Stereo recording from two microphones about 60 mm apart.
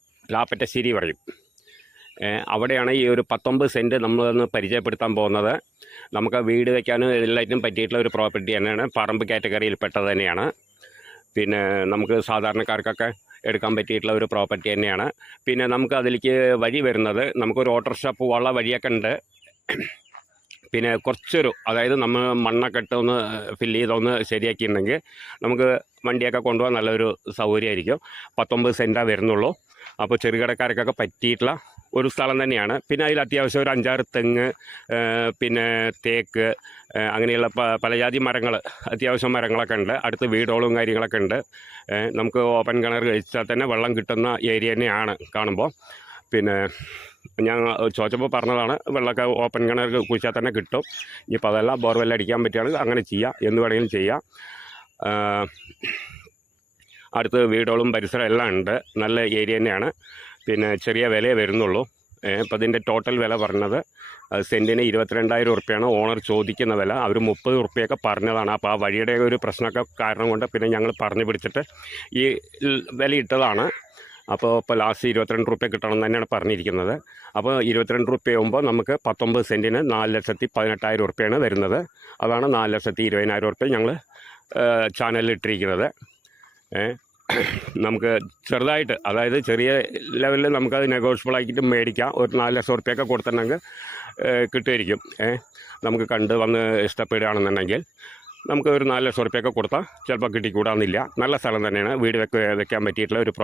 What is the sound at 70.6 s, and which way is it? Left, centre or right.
Speech, left.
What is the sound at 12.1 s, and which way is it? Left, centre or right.
Speech, centre.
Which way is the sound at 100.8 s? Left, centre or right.
Left.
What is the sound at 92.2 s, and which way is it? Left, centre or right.
Speech, left.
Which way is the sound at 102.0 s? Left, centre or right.
Left.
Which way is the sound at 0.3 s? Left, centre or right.
Centre.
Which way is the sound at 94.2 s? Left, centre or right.
Left.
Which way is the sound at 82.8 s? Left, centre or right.
Left.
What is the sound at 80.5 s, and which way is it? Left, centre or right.
Speech, left.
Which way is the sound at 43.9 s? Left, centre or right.
Left.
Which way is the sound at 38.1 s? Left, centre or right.
Centre.